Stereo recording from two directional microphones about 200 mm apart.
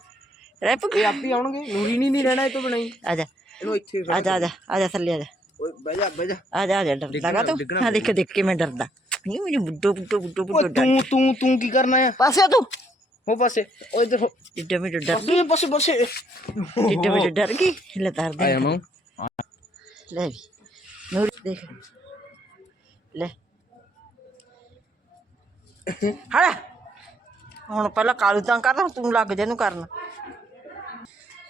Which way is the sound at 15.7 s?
35° left (ahead or behind).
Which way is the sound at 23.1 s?
5° right (ahead or behind).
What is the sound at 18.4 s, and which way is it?
Speech, 50° left (ahead or behind).